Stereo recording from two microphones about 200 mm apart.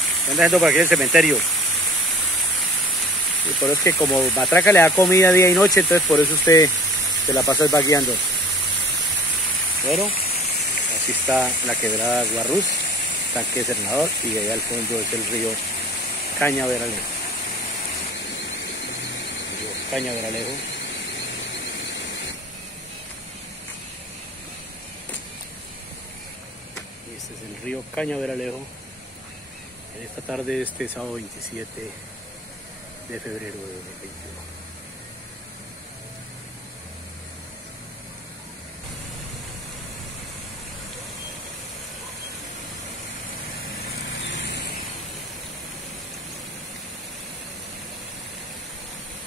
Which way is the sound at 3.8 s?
15° left (ahead or behind).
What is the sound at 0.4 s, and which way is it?
Speech, centre (ahead or behind).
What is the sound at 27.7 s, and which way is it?
Speech, 5° left (ahead or behind).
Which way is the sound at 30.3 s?
Centre (ahead or behind).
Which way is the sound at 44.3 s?
55° left (ahead or behind).